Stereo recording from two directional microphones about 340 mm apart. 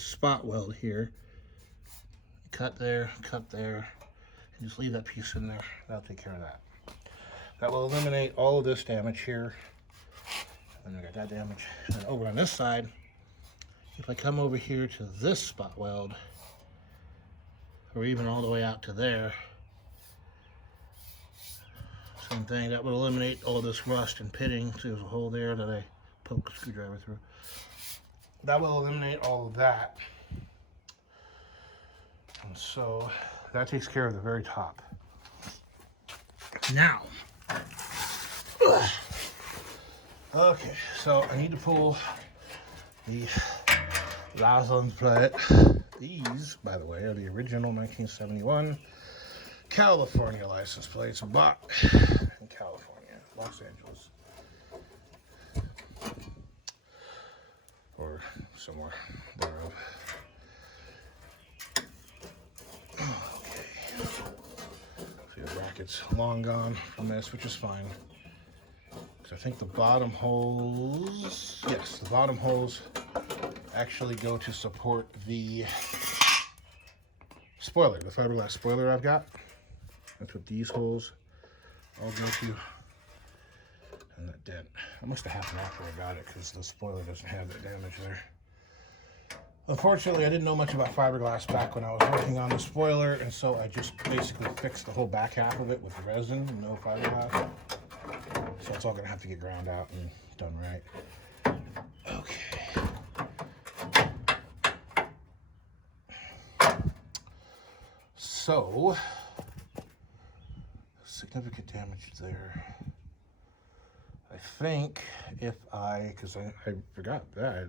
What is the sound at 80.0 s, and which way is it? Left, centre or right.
Speech, centre.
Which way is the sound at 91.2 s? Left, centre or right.
Centre.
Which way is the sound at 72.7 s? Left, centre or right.
Centre.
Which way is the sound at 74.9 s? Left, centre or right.
Centre.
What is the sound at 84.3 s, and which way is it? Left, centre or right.
Speech, centre.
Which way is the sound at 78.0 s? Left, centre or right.
Right.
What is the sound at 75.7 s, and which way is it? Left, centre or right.
Cutlery, centre.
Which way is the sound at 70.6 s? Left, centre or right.
Centre.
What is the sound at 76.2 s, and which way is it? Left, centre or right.
Cutlery, centre.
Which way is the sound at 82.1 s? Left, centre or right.
Centre.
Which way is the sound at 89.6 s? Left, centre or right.
Centre.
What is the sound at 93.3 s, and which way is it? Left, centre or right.
Speech, centre.